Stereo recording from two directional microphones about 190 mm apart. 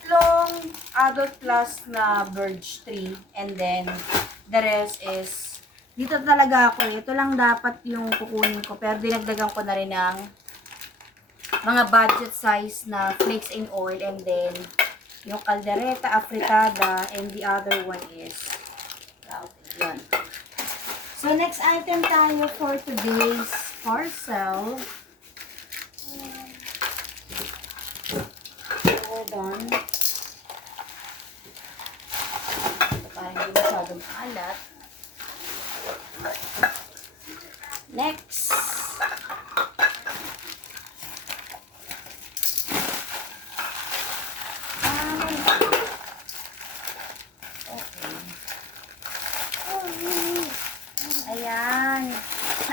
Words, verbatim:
tatlong adult plus na birch tree. And then, the rest is, dito talaga ako. Ito lang dapat yung kukunin ko. Pero dinagdagan ko na rin ng mga budget size na flakes and oil. And then, yung caldereta, afritada, and the other one is, yun. So, next item tayo for today's parcel. Hold on. Parang hindi masyadong alat. Next. Um, okay. Ayan.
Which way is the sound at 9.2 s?
5° right (ahead or behind).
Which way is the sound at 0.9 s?
Centre (ahead or behind).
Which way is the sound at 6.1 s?
15° right (ahead or behind).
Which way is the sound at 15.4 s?
Centre (ahead or behind).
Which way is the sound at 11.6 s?
Centre (ahead or behind).